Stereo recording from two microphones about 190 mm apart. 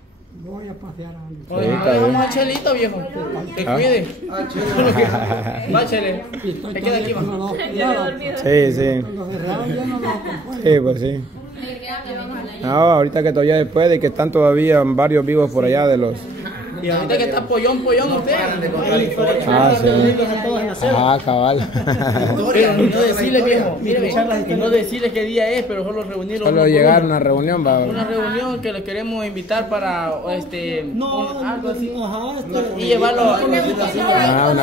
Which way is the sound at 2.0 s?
50° left (ahead or behind).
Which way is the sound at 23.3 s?
40° left (ahead or behind).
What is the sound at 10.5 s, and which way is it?
A woman's voice, 25° right (ahead or behind).